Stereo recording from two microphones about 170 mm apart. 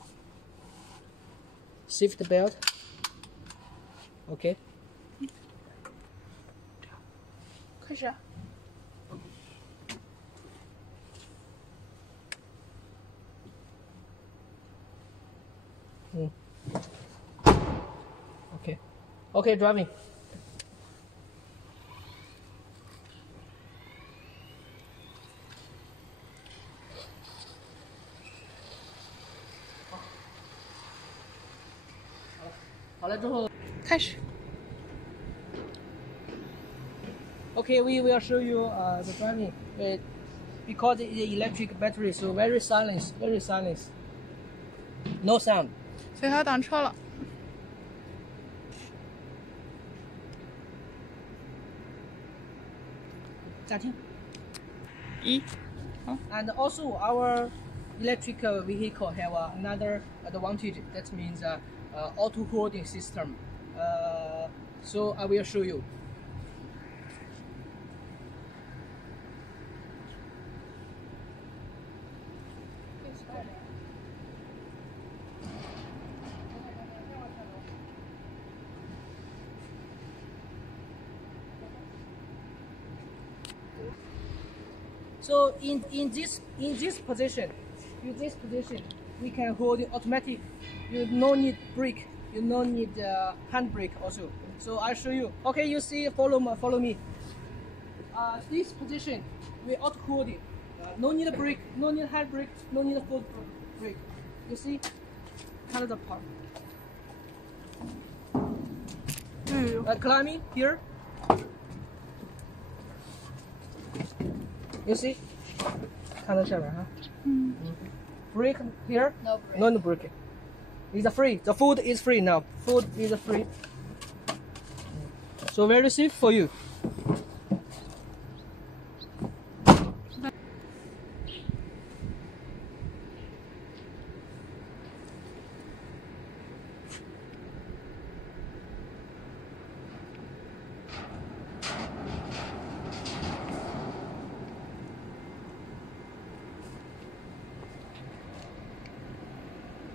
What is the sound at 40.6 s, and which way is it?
Speech, 5° left (ahead or behind).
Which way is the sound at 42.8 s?
30° right (ahead or behind).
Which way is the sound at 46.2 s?
5° left (ahead or behind).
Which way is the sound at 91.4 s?
10° left (ahead or behind).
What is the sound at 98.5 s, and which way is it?
A woman's voice, 30° left (ahead or behind).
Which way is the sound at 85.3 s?
10° left (ahead or behind).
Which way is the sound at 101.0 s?
50° left (ahead or behind).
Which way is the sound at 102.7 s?
45° left (ahead or behind).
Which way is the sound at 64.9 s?
5° left (ahead or behind).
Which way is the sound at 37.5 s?
75° left (ahead or behind).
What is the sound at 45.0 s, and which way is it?
Speech, 40° right (ahead or behind).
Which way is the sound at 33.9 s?
Centre (ahead or behind).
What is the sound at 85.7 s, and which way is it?
Speech, 10° left (ahead or behind).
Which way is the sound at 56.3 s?
15° left (ahead or behind).